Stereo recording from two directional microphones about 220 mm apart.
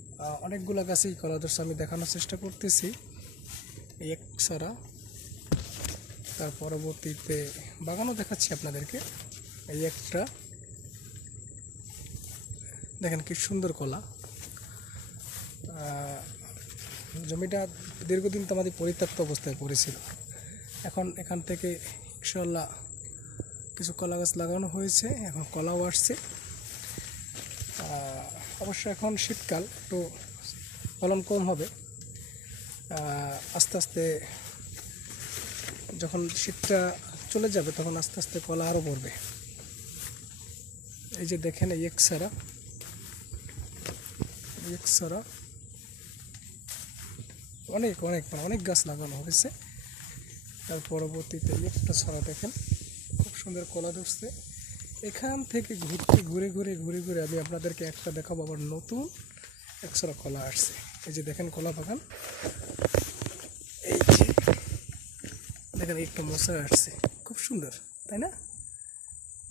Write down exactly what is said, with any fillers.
অনেকগুলো গাছেই কলা ধরছে, আমি দেখানোর চেষ্টা করতেছি। এক সারা, তার পরবর্তীতে বাগানও দেখাচ্ছি আপনাদেরকে। এই একটা দেখেন কি সুন্দর কলা। জমিটা দীর্ঘদিন তো আমাদের পরিত্যক্ত অবস্থায় পড়েছিল, এখন এখান থেকে ইনশাল্লাহ কিছু কলা গাছ লাগানো হয়েছে, এখন কলাও আসছে। অবশ্য এখন শীতকাল, একটু ফলন কম হবে। আস্তে আস্তে যখন শীতটা চলে যাবে তখন আস্তে আস্তে কলা আরও পড়বে। এই যে দেখেন এই এক সারা, এক সারা অনেক অনেক অনেক গাছ লাগানো হয়েছে। তার পরবর্তীতে একটা ছড়া দেখেন খুব সুন্দর কলা ধরছে। এখান থেকে ঘুরতে ঘুরে ঘুরে ঘুরে ঘুরে আমি আপনাদেরকে একটা দেখাবো, আবার নতুন এক ছড়া কলা আসছে। এই যে দেখেন কলা বাগান, এই যে দেখেন একটা মশা আসছে, খুব সুন্দর তাই না?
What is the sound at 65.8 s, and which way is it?
Speech, 35° left (ahead or behind).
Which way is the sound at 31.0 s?
30° left (ahead or behind).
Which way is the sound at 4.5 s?
40° left (ahead or behind).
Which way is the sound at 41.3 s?
35° left (ahead or behind).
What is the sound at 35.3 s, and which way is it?
Speech, 55° left (ahead or behind).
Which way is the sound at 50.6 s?
50° left (ahead or behind).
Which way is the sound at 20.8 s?
30° left (ahead or behind).